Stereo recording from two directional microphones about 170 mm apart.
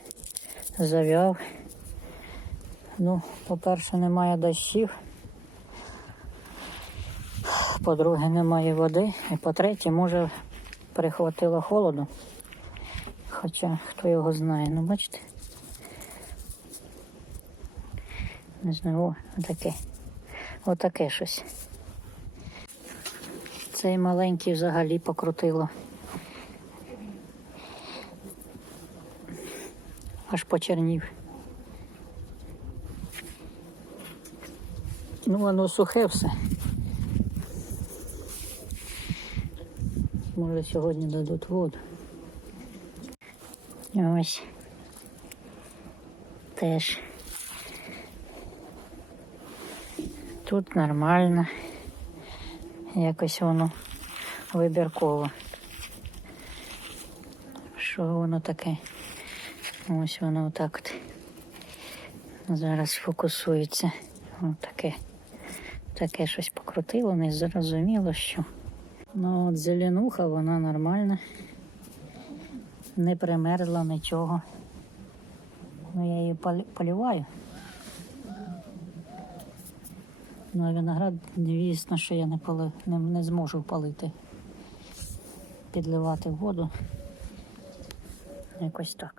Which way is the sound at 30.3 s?
5° left (ahead or behind).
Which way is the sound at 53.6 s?
40° right (ahead or behind).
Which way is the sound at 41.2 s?
25° left (ahead or behind).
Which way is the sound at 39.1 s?
20° left (ahead or behind).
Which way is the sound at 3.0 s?
20° left (ahead or behind).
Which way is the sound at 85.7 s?
20° left (ahead or behind).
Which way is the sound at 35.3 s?
20° left (ahead or behind).